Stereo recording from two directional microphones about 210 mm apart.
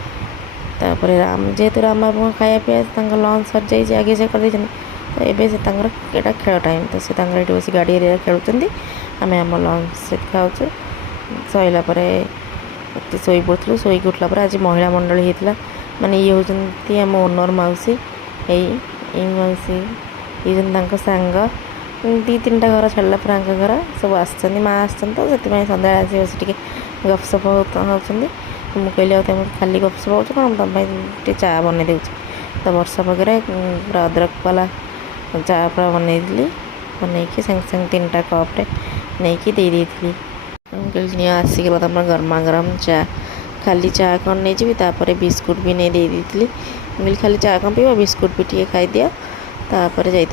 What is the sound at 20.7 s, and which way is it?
Speech, 35° left (ahead or behind).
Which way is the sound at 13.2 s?
35° left (ahead or behind).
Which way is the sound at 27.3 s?
35° left (ahead or behind).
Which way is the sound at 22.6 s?
35° left (ahead or behind).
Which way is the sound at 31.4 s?
35° left (ahead or behind).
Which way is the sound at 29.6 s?
35° left (ahead or behind).